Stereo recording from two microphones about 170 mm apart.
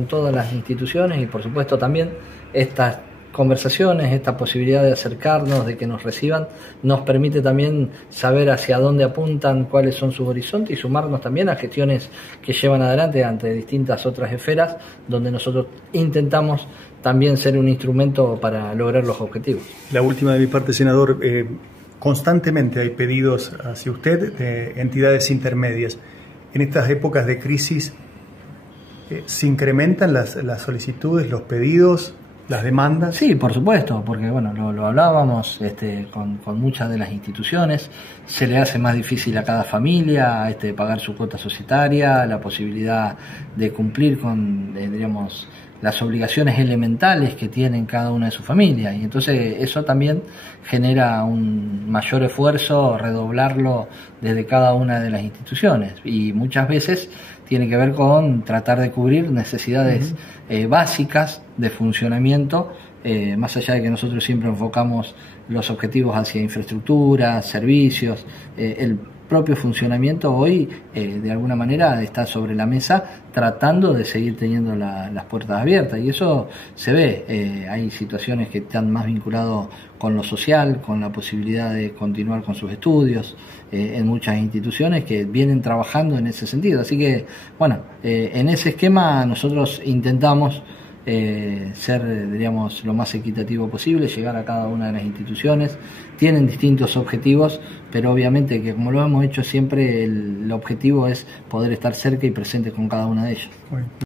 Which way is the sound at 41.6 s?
10° right (ahead or behind).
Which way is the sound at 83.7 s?
10° right (ahead or behind).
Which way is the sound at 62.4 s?
10° right (ahead or behind).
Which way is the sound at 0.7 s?
10° right (ahead or behind).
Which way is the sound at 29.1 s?
15° right (ahead or behind).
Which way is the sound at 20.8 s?
15° right (ahead or behind).